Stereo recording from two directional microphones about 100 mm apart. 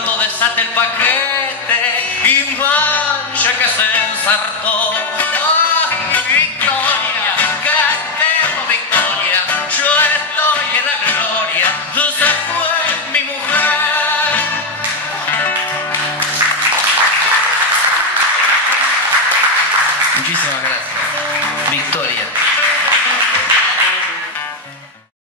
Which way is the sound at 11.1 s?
15° left (ahead or behind).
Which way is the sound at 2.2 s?
20° left (ahead or behind).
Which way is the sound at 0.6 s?
20° left (ahead or behind).